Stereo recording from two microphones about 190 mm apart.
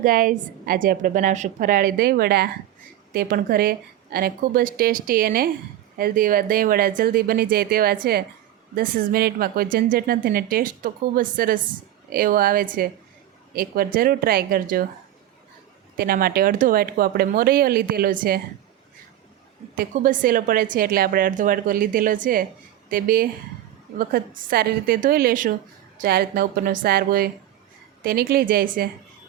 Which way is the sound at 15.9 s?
50° right (ahead or behind).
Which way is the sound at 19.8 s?
45° right (ahead or behind).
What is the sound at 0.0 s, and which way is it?
A woman's voice, 45° right (ahead or behind).